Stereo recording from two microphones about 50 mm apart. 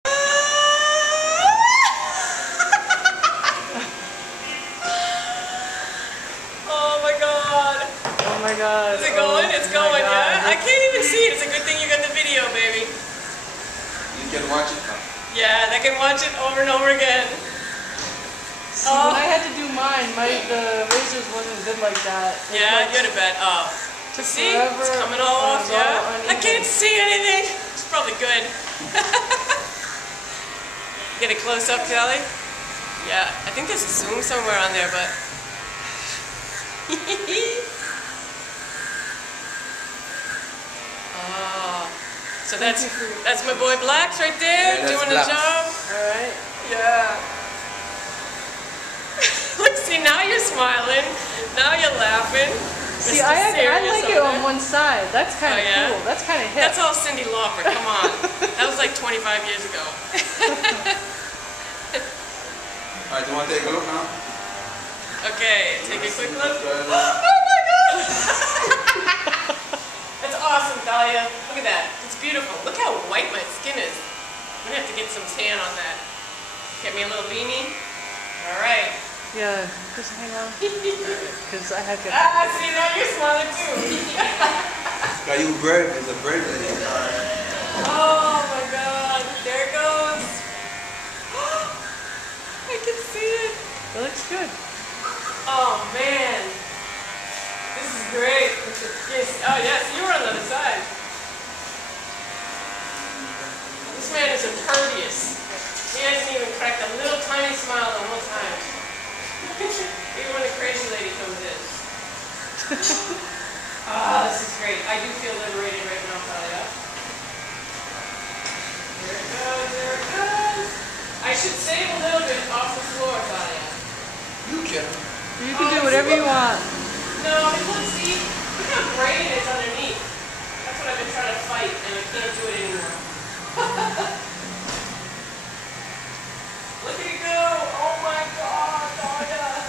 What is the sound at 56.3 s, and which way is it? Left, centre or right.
Speech, centre.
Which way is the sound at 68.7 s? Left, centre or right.
Centre.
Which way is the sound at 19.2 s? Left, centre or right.
Centre.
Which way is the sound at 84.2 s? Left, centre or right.
Centre.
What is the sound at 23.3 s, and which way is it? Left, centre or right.
Music, centre.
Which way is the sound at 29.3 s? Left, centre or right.
Centre.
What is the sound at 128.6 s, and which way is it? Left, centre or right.
Speech, centre.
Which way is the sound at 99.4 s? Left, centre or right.
Centre.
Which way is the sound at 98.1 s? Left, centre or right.
Centre.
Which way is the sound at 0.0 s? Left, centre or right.
Centre.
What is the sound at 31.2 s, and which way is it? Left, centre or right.
Speech, centre.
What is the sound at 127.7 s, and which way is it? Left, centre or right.
Speech, centre.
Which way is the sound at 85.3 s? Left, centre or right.
Centre.